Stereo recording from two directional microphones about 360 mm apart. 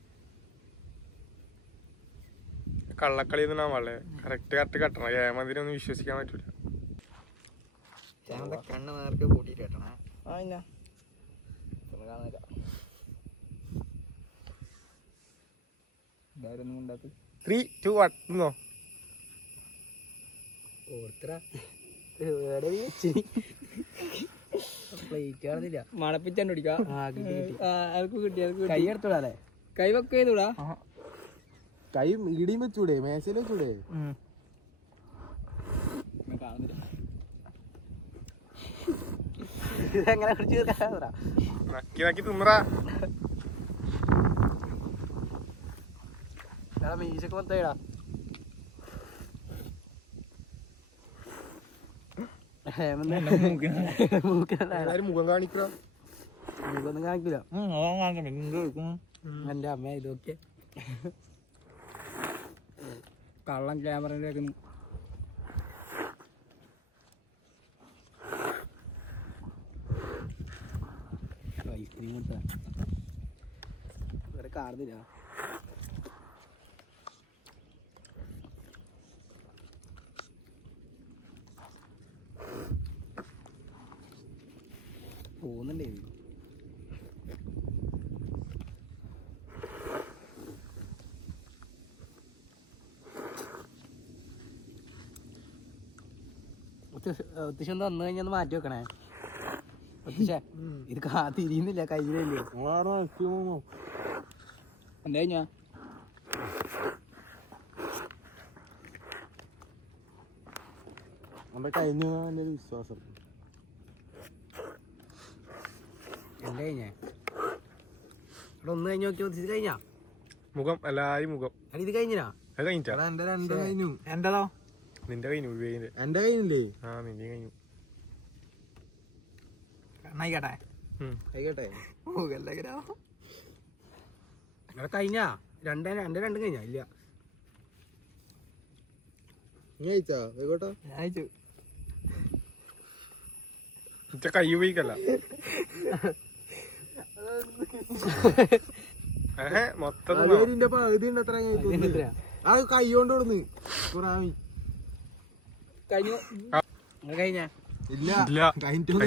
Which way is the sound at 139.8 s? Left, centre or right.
Centre.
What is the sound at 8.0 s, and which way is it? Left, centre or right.
Speech, centre.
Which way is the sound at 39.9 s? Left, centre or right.
Centre.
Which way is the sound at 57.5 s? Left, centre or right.
Centre.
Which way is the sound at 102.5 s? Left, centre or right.
Centre.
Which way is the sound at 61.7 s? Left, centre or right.
Centre.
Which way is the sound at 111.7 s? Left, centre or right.
Centre.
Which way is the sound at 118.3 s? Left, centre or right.
Centre.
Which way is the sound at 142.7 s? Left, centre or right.
Centre.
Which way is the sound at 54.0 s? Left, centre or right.
Centre.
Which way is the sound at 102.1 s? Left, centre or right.
Centre.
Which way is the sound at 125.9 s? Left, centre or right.
Centre.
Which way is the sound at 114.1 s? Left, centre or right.
Centre.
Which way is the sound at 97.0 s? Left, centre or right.
Centre.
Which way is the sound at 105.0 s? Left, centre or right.
Centre.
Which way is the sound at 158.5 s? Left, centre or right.
Centre.